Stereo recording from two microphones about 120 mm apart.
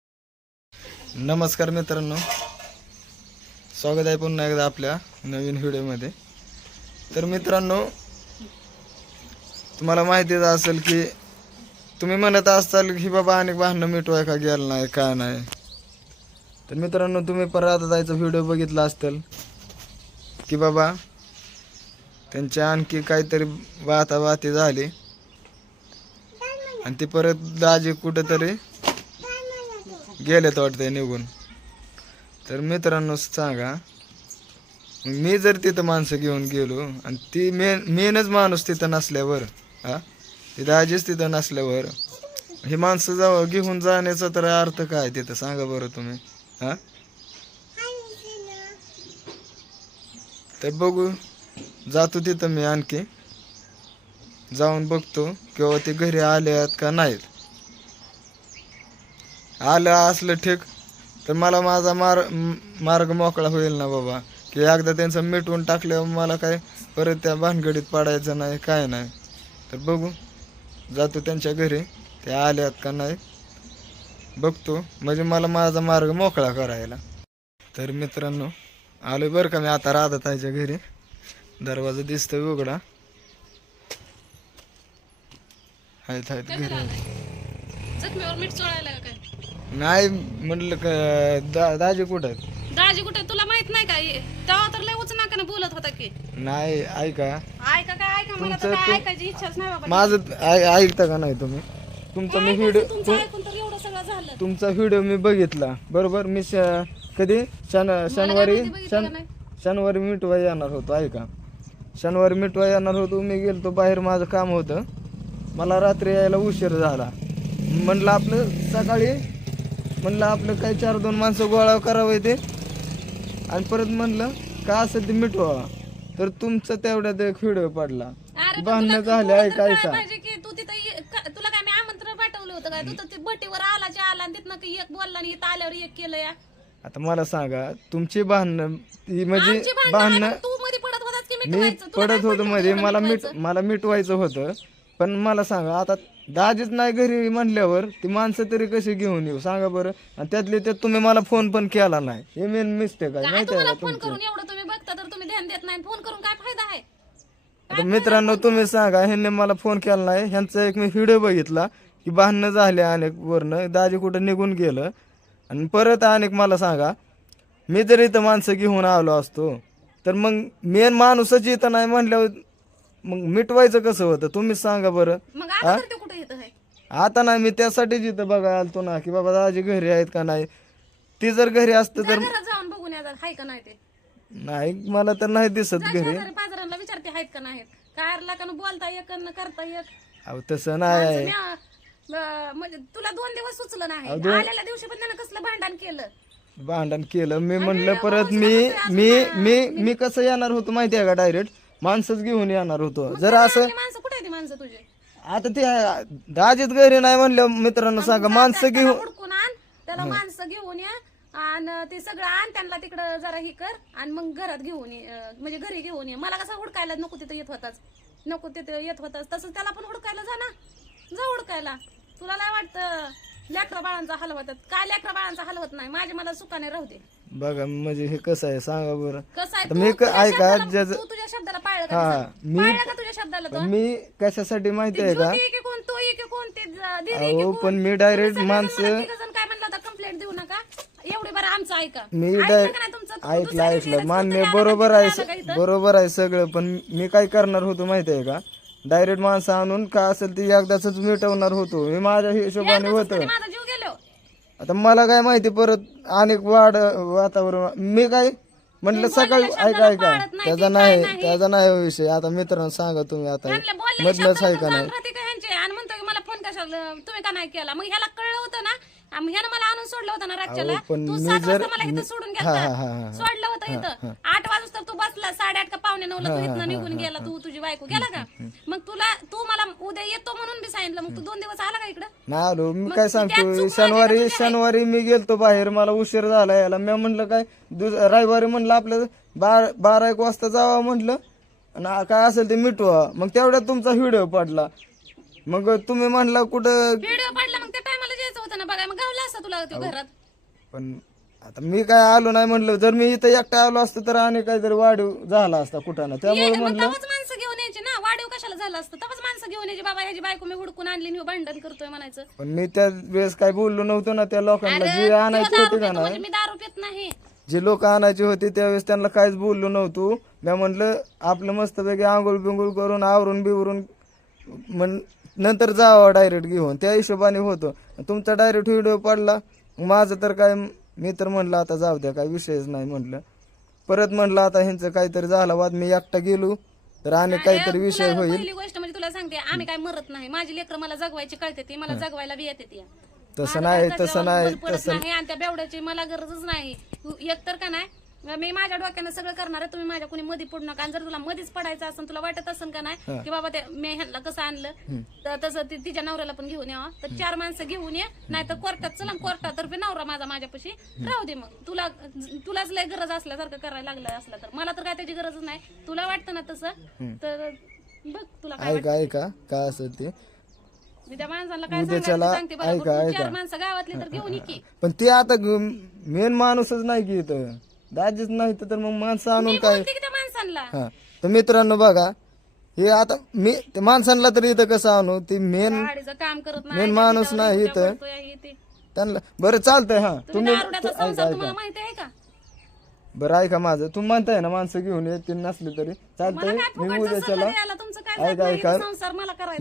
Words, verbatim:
नमस्कार मित्रांनो, स्वागत आहे पुन्हा एकदा आपल्या नवीन व्हिडिओमध्ये। तर मित्रांनो, तुम्हाला माहितीच असेल की तुम्ही म्हणत असाल की बाबा अनेक भांडणं मिटवाय का गेलं नाही का नाही। तर मित्रांनो, तुम्ही परत जायचा व्हिडिओ बघितला असेल की बाबा त्यांच्या आणखी काहीतरी वातावाती झाली आणि ती परत दाजी कुठेतरी गेलेत वाटतंय निघून। तर मित्रांनो सांगा, मी जर तिथं माणसं घेऊन गेलो आणि ती मेन मेनच माणूस तिथं नसल्यावर, हा ती दाजीच तिथं नसल्यावर हे माणसं जावं घेऊन जाण्याचा तर अर्थ काय तिथं सांगा बरं तुम्ही। हा तर बघू, जातो तिथं मी, आणखी जाऊन बघतो किंवा ते घरी आले आहेत का नाहीत। आलं असलं ठीक तर मला माझा मार मार्ग मोकळा होईल ना बाबा, की एकदा त्यांचं मिटवून टाकल्यावर मला काय परत त्या भानगडीत पडायचं नाही काय नाही। तर बघू, जातो त्यांच्या घरी, ते आले आहेत का नाही बघतो, म्हणजे मला माझा मार्ग मोकळा करायला। तर मित्रांनो, आलो बरं का मी आता राधाताईच्या घरी। दरवाजा दिसतोय उघडा, आहेत आहेत घरी। नाही म्हटलं का दा दाजी कुठं आहेत? दाजी कुठे तुला माहित नाही का? तेव्हा तर लय उच नाकाने बोलत होता की नाही। ऐका ऐका काय ऐका, मला तर काय ऐकायची इच्छाच नाही बाबा। माझं ऐकता का नाही तुम्ही? तुमचा मी व्हिडिओ एवढं सगळं झालं, तुमचा व्हिडिओ मी बघितला बरोबर। मी कधी शनिवारी शनिवारी मिटवा येणार होतो, ऐका शनिवारी मिटवा येणार होतो। मी गेलतो बाहेर, माझं काम होतं, मला रात्री यायला उशीर झाला। म्हणलं आपलं सकाळी म्हणलं आपलं काही चार दोन माणसं गोळा करावं ते, आणि परत म्हणलं का असं ते मिटवावा। तर तुमचा तेवढ्यात एक व्हिडिओ पडला, भांडणं झाले ऐका ऐका। तू तिथं तुला काय मी आमंत्रण पाठवलं होतं काय? तू तर भटीवर आलाचे आला आणि तिथनं एक बोलला आणि इथं आल्यावर एक केलं या। आता मला सांगा, तुमची भांडणं म्हणजे भांडणं तू मध्ये पडत होतास की मी पडत होतो मध्ये, मला मिट मला मिटवायचं होतं। पण मला सांगा, आता दाजीच नाही घरी म्हणल्यावर ती माणसं तरी कशी घेऊन येऊ सांगा बरं। आणि त्यातले त्यात तुम्ही मला फोन पण केला नाही, हे मेन मिस्टेक आहे माहिती आहे का? फोन करून एवढं तुम्ही बघता तर तुम्ही ध्यान देत नाही, फोन करून काय फायदा आहे? आता मित्रांनो तुम्ही सांगा, ह्यांनी मला फोन केला नाही, ह्यांचा एक मी व्हिडिओ बघितला की भांडणं झाले अनेक वरनं, दाजी कुठं निघून गेलं आणि परत अनेक। मला सांगा, मी जर इथं माणसं घेऊन आलो असतो तर मग मेन माणूसच इथं नाही म्हणल्यावर मग मिटवायचं कसं होतं तुम्ही सांगा बरं। आता नाही, मी त्यासाठीच इथं बघायला आलतो ना की बाबा दाजी घरी आहेत का नाही। ती जर घरी असतं तर नाही, मला तर नाही दिसत घरी। अहो तसं नाही, तुला दोन दिवस सुचलं नाही, आलेल्या दिवशी पण त्यानं कसलं भांडण केलं भांडण केलं मी म्हणलं परत मी मी मी मी कसं येणार होतो माहिती आहे का? डायरेक्ट माणसंच घेऊन येणार होतो। जर असं माणसं कुठे ती माणसं तुझे आता ते दाजीच घरी नाही म्हणलं मित्रांनो सांगा माणसं घेऊन हुडकून आण त्याला माणसं घेऊन या आणि ते सगळं आण त्यांना तिकडं जरा हे कर आणि मग घरात घेऊन ये म्हणजे घरी घेऊन ये. मला कसं हुडकायला नको तिथं येत होताच नको तिथं येत होताच तसं त्याला पण हुडकायला जा ना जा हुडकायला. तुला नाही वाटतं लेकरा बाळांचा हाल होतात काय लेकरा बाळांचा हाल होत नाही माझे मला सुखाने राहू दे. बघा म्हणजे हे कसं आहे सांगा बरं कसं आहे मी ऐका तू तुझ्या शब्दाला पाळलं का पाळलं का तुझ्या शब्दाला मी कशासाठी माहिती आहे का कोण तो एक कोणते पण मी डायरेक्ट माणसं काय म्हणलं होतं कंप्लेंट देऊ नका एवढे बरं आमचं ऐका मी ऐकलं ऐकलं मान्य बरोबर आहे बरोबर आहे सगळं पण मी काय करणार होतो माहिती आहे का डायरेक्ट माणसं आणून काय असेल ते एकदाच मिटवणार होतो मी माझ्या हिशोबाने होतं. आता मला काय माहिती परत अनेक वाढ वातावरण मी काय म्हटलं सकाळी ऐका ऐका त्याचा नाही त्याचा नाही विषय. आता मित्रांनो सांगा तुम्ही आता मधलंच आहे का नाही मला फोन कशाला तुम्ही का नाही केला मग ह्याला कळलं होतं ना ह्यानं मला आणून सोडलं होतं ना राज्याला तू सात वाजता मला इथं सोडून गेला सोडलं होतं इथं आठ वाजता तू बसला साडेआठ का पावणे नऊला तू इथनं निघून गेला तू तुझी बायको गेला का मग तुला तू मला उद्या येतो म्हणून बी सांगितलं मग तू दोन दिवस आला का इकडं नाही आलो मी काय सांगतो शनिवारी शनिवारी मी गेलतो बाहेर मला उशीर झाला याला मी म्हणलं काय रविवारी म्हणलं आपलं बारा बारा एक वाजता जावा म्हटलं आणि काय असेल ते मिटवा मग तेवढ्यात तुमचा व्हिडिओ पडला मग तुम्ही म्हणला कुठं व्हिडिओ पडला मग त्या टायमाला जायचं होतं ना बघा मग गावला असता तुला घरात पण आता मी काय आलो नाही म्हणलं जर मी इथं एकटा आलो असतो तर आणि काहीतरी वाढीव झाला असता कुठं ना त्यामुळे म्हणलं माणसं घेऊन यायची ना वाढीव कशाला झाला असतं तवच माणसं घेऊन यायची बाबा ह्याची बायको मी हुडकून आणली मी भांडण करतोय म्हणायचं पण मी त्या वेळेस काय बोललो नव्हतो ना त्या लोकांना जे आणायचे होते का नाही मी दारू पित नाही जे लोक आणायचे होते त्यावेळेस त्यांना काहीच बोललो नव्हतो मी म्हणलं आपलं मस्तपैकी आंघोळ बिंगोळ करून आवरून बिवरून म्हण नंतर जावा डायरेक्ट घेऊन त्या हिशोबाने होतो तुमचा डायरेक्ट व्हिडिओ पडला माझं तर काय मी तर म्हणलं आता जाऊ द्या काय विषयच नाही म्हटलं परत म्हणलं आता ह्यांचं काहीतरी झालं वाद मी एकटा गेलो तर आणि काहीतरी विषय होईल. पहिली गोष्ट म्हणजे तुला सांगते आम्ही काय मरत नाही माझी लेकरं मला जगवायची कळते ती मला जगवायला बी येते ती तसं नाही तसं नाही तसं नाही आणि त्या बेवड्याची मला गरजच नाही एक तर का नाही मी माझ्या डोक्यानं सगळं करणार आहे तुम्ही माझ्या कोणी मध्ये पडू नका आणि जर तुला मध्येच पडायचं असेल तुला वाटत असेल का नाही की बाबा ते मी ह्यांना कसं आणलं तर तसं तिच्या नवऱ्याला पण घेऊन यावं तर चार माणसं घेऊन ये नाही तर कोर्टात चला कोर्टातर्फे नवरा माझा माझ्यापाशी राहू दे मग तुला तुलाच लय गरज असल्यासारखं करायला लागलं असलं तर मला तर काय त्याची गरजच नाही तुला वाटतं ना तसं तर बघ तुला ऐका ऐका काय असेल ते मी त्या माणसाला काय सांगते चार माणसं गावातली तर घेऊन ये पण ते आता मेन माणूसच नाही की इथं दाजीच नाही तर मग माणसं आणून काय हा तर मित्रांनो बघा हे आता मी ते माणसांना तरी इथं कसं आणू ते मेन मेन माणूस नाही इथं त्यांना बरं चालतंय हा तुम्ही ऐका बरं ऐका माझं तुम्ही म्हणताय ना माणसं घेऊन येतील नसले तरी चालतंय मी उद्याच्याला ऐका ऐका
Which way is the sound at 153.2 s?
40° right (ahead or behind).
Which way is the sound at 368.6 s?
30° left (ahead or behind).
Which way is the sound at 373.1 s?
10° right (ahead or behind).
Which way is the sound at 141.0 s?
35° right (ahead or behind).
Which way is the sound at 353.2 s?
10° right (ahead or behind).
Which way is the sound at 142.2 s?
5° left (ahead or behind).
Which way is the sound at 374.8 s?
30° left (ahead or behind).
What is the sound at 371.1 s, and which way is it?
A woman's voice, 10° right (ahead or behind).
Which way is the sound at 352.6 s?
15° right (ahead or behind).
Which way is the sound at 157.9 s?
15° left (ahead or behind).